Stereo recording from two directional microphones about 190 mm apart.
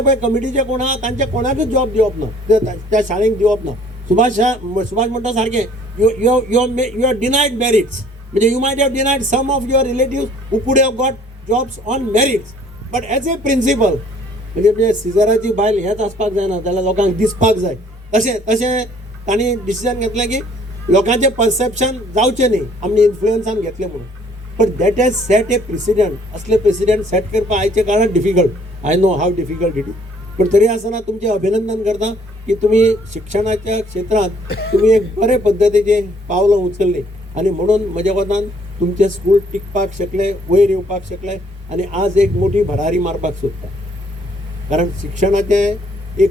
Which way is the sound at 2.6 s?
40° right (ahead or behind).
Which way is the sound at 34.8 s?
40° right (ahead or behind).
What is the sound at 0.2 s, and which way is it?
A man's voice, 40° right (ahead or behind).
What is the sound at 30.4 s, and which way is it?
Speech, 40° right (ahead or behind).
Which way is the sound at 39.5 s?
40° right (ahead or behind).